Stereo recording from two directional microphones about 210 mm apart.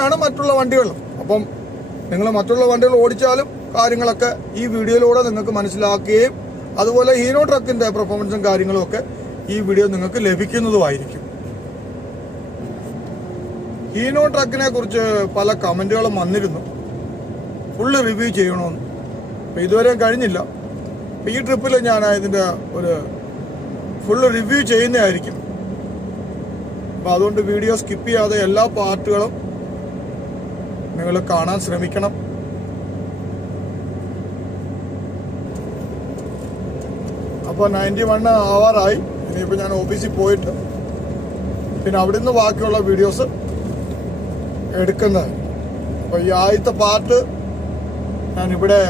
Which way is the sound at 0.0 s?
15° left (ahead or behind).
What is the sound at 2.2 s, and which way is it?
Speech, 15° left (ahead or behind).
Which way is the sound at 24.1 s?
15° left (ahead or behind).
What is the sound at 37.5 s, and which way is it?
Speech, 15° left (ahead or behind).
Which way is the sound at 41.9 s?
15° left (ahead or behind).